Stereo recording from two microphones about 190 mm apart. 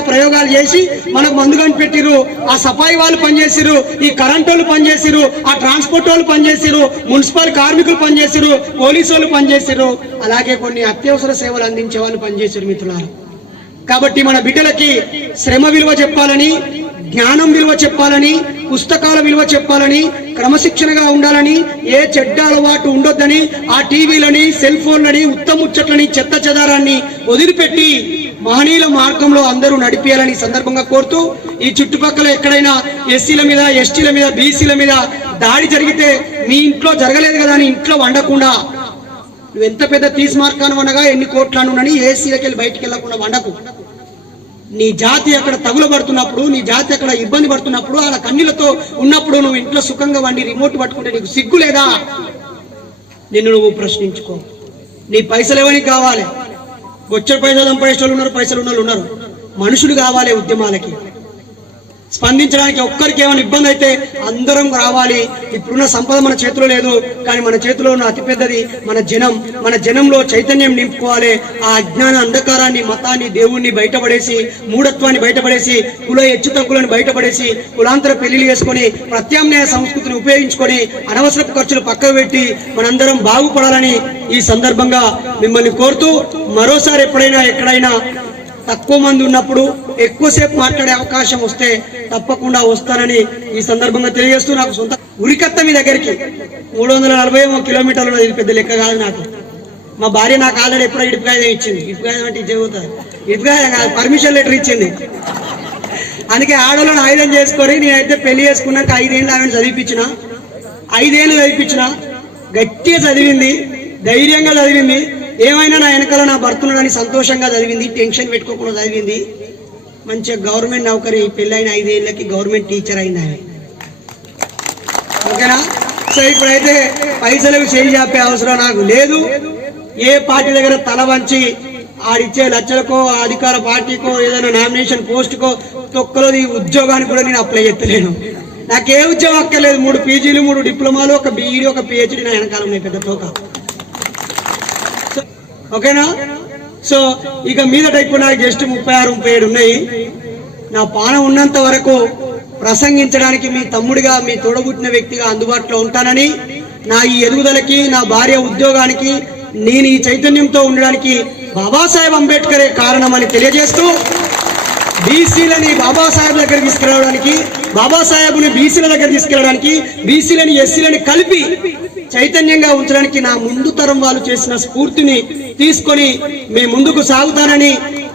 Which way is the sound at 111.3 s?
55° left (ahead or behind).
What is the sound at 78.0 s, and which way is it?
A man's voice, 50° left (ahead or behind).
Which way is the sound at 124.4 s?
65° right (ahead or behind).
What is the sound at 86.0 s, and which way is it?
A man's voice, 50° left (ahead or behind).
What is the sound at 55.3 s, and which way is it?
A man's voice, 50° left (ahead or behind).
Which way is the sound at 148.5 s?
55° left (ahead or behind).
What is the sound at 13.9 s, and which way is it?
A man's voice, 50° left (ahead or behind).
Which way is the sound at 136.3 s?
55° left (ahead or behind).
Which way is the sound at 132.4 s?
55° left (ahead or behind).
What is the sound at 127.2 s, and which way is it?
A man's voice, 55° left (ahead or behind).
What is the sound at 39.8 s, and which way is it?
A man's voice, 50° left (ahead or behind).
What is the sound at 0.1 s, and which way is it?
A man's voice, 50° left (ahead or behind).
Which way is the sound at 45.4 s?
50° left (ahead or behind).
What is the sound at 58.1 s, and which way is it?
A man's voice, 50° left (ahead or behind).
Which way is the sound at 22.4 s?
50° left (ahead or behind).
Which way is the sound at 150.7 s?
55° left (ahead or behind).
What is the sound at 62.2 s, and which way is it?
A man's voice, 55° left (ahead or behind).